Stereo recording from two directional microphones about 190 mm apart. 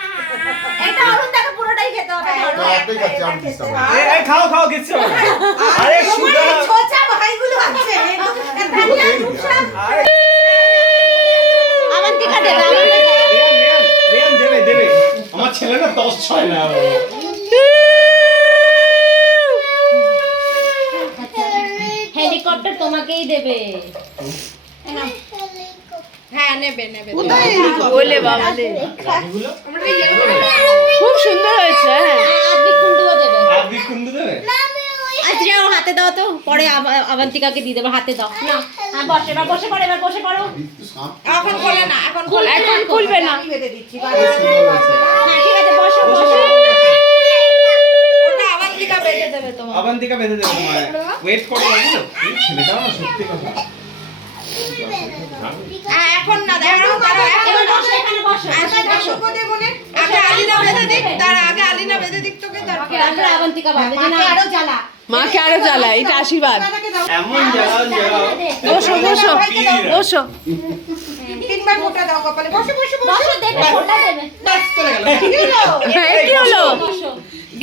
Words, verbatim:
এটা অরুণ দাকে পুরোটাই খেতে হবে ভালো একটাই খাচ্ছি আমি দিছি এই এই খাও খাও কিছু আরে সুগা ছোচা ভাইগুলো আছে আবন্তিকা দেবে রিয়ান দেবে দেবে আমার ছেলে না দশ ছয় না হেলিকপ্টার তোমাকেই দেবে হ্যাঁ নেবে নেবে বলে বাবা দে খুব সুন্দর হয়েছে হ্যাঁ আপনি কুন্ডুও দেবে আপনি কুন্ডু দেবে আচ্ছা ও হাতে দাও তো পরে আবন্তিকাকে দিয়ে দেব হাতে দাও না হ্যাঁ বসে বা বসে পড়ো এবার বসে পড়ো এখন খোলে না এখন খোল এখন খুলবে না আমি বেঁধে দিচ্ছি হ্যাঁ ঠিক আছে বসো বসো ওটা আবন্তিকা বেঁধে দেবে তোমার আবন্তিকা বেঁধে দেবে তোমার ওয়েট করো না ছেলেটা না সত্যি কথা এখন না দাঁড়াও দাঁড়াও এখন বসো এখানে বসো আচ্ছা বসো কোদে বলে আগে আলিনা বেঁধে দিক তার আগে আলিনা বেঁধে দিক তোকে তারপর আগে আবন্তিকা বাঁধে না আরো জ্বালা মাকে আরো জ্বালা এটা আশীর্বাদ এমন জ্বালাও জ্বালাও বসো বসো বসো তিনবার ফোঁটা দাও কপালে বসো বসো বসো দেবে ফোঁটা দেবে বাস চলে গেল কি হলো কি হলো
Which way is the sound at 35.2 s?
45° right (ahead or behind).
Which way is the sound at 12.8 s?
35° left (ahead or behind).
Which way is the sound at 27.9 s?
5° left (ahead or behind).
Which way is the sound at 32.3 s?
40° right (ahead or behind).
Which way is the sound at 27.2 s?
40° right (ahead or behind).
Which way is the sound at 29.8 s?
50° left (ahead or behind).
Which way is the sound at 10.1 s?
35° left (ahead or behind).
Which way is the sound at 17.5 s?
15° left (ahead or behind).